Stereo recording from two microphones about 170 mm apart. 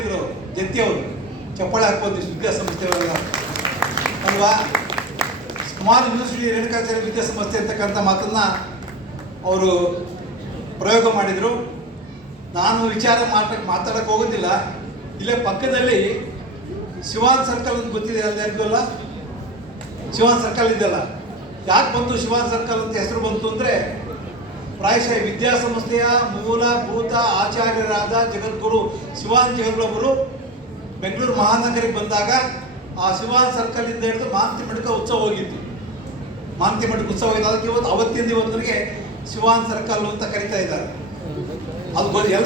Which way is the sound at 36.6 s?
25° right (ahead or behind).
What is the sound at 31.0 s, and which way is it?
A man's voice, 25° right (ahead or behind).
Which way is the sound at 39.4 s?
25° right (ahead or behind).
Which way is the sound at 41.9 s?
25° right (ahead or behind).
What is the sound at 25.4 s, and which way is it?
A man's voice, 25° right (ahead or behind).